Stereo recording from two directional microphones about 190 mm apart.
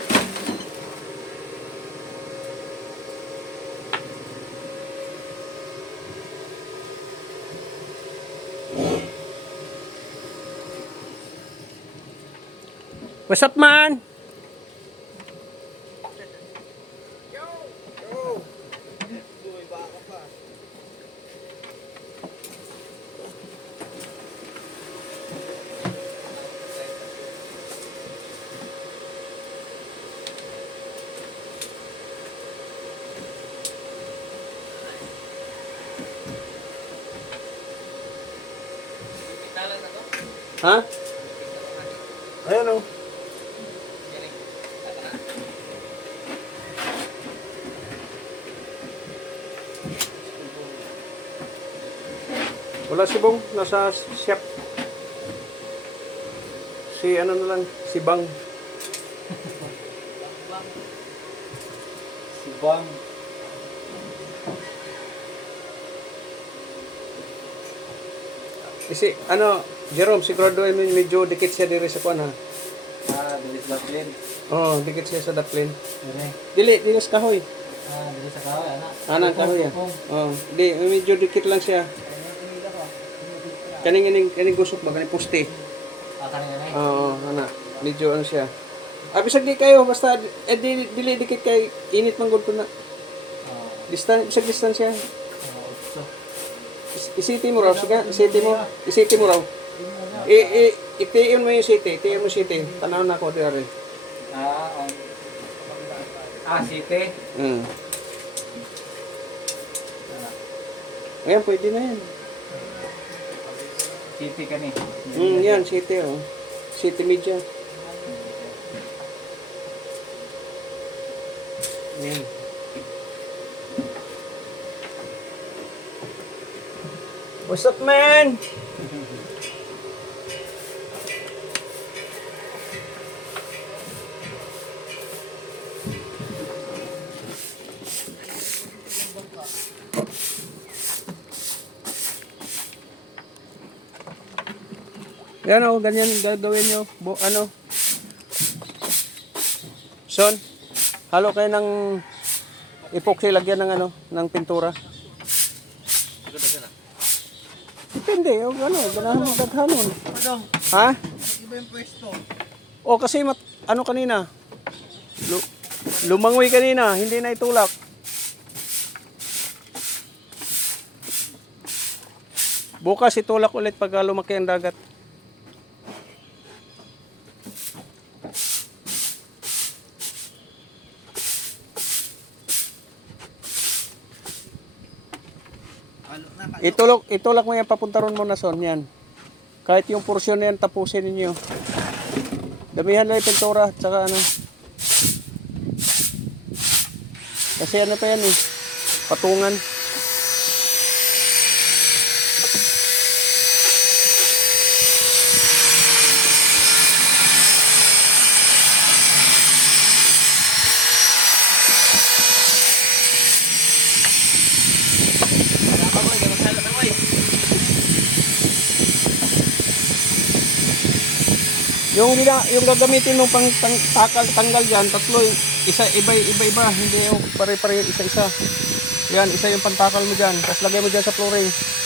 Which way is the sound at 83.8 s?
35° right (ahead or behind).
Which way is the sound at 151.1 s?
10° right (ahead or behind).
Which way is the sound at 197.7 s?
25° right (ahead or behind).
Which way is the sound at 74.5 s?
20° right (ahead or behind).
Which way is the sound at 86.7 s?
20° right (ahead or behind).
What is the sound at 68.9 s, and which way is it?
Speech, 15° right (ahead or behind).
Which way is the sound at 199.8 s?
15° left (ahead or behind).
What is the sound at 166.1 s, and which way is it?
Speech, 5° left (ahead or behind).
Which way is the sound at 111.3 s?
35° right (ahead or behind).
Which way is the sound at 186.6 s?
20° right (ahead or behind).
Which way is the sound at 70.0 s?
20° right (ahead or behind).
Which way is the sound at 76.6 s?
25° right (ahead or behind).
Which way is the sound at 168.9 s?
50° left (ahead or behind).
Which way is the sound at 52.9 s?
10° right (ahead or behind).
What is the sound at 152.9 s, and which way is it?
Speech, 15° right (ahead or behind).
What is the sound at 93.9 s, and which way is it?
Speech, 25° right (ahead or behind).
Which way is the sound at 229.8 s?
15° left (ahead or behind).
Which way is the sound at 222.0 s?
25° left (ahead or behind).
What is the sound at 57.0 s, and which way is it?
Speech, 10° right (ahead or behind).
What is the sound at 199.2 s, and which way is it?
Speech, centre (ahead or behind).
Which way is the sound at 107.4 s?
30° right (ahead or behind).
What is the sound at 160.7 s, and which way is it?
Speech, 15° right (ahead or behind).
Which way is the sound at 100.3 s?
30° right (ahead or behind).